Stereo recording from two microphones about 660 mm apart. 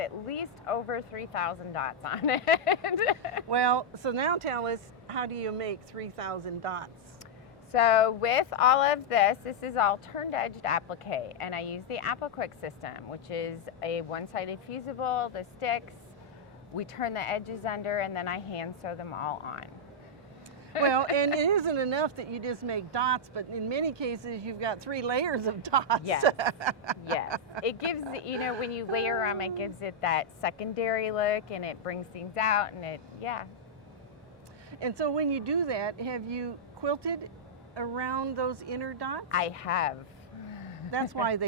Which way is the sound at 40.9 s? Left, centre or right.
Right.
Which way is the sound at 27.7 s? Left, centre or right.
Left.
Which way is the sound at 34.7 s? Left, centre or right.
Right.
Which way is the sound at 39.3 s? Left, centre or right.
Left.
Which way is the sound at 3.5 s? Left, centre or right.
Right.